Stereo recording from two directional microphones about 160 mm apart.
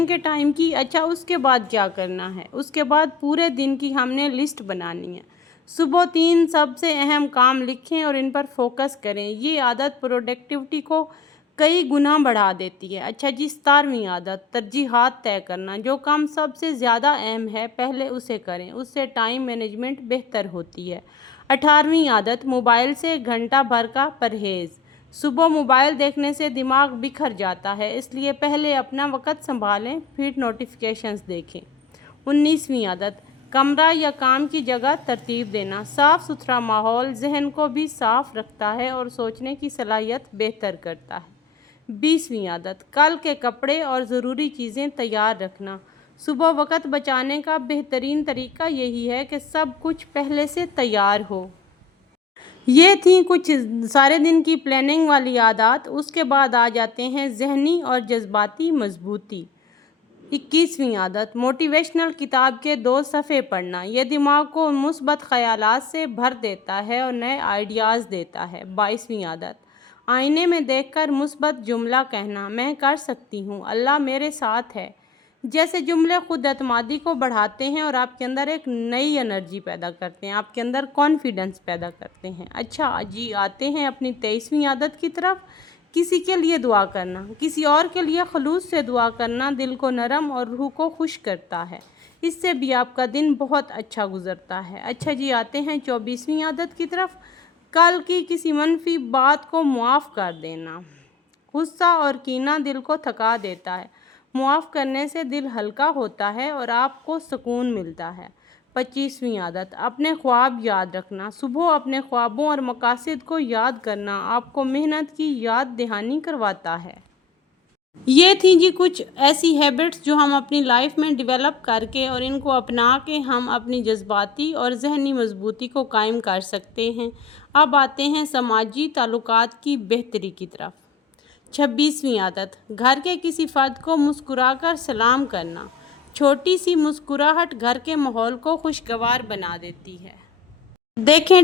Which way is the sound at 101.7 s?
25° left (ahead or behind).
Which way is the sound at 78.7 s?
5° left (ahead or behind).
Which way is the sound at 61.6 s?
25° left (ahead or behind).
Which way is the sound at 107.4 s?
10° left (ahead or behind).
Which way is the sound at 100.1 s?
25° left (ahead or behind).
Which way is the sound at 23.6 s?
25° left (ahead or behind).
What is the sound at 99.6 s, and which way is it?
Speech, 10° left (ahead or behind).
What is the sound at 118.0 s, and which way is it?
A woman's voice, 30° left (ahead or behind).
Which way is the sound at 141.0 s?
30° left (ahead or behind).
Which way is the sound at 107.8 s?
25° left (ahead or behind).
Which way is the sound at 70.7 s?
25° left (ahead or behind).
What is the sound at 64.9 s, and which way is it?
A woman's voice, 25° left (ahead or behind).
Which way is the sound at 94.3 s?
25° left (ahead or behind).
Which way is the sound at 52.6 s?
25° left (ahead or behind).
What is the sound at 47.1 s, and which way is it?
A woman's voice, 25° left (ahead or behind).